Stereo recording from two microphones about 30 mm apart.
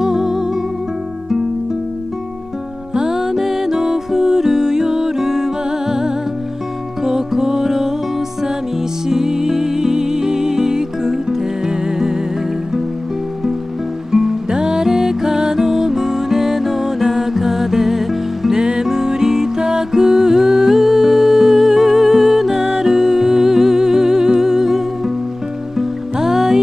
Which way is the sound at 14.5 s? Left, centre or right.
Right.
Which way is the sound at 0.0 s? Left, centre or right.
Centre.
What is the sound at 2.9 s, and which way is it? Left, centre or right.
Music, right.